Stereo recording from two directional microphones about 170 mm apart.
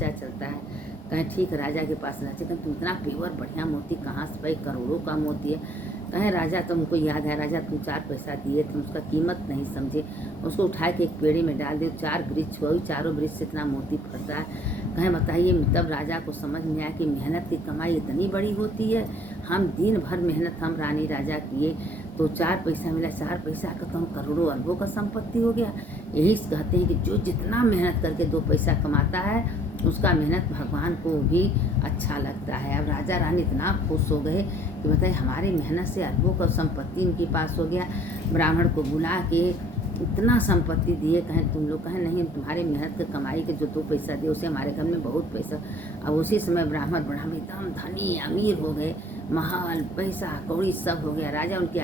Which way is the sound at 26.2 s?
10° left (ahead or behind).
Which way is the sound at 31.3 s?
10° left (ahead or behind).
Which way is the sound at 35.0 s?
15° left (ahead or behind).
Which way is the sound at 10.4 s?
10° left (ahead or behind).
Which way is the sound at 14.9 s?
10° left (ahead or behind).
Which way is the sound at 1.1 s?
10° left (ahead or behind).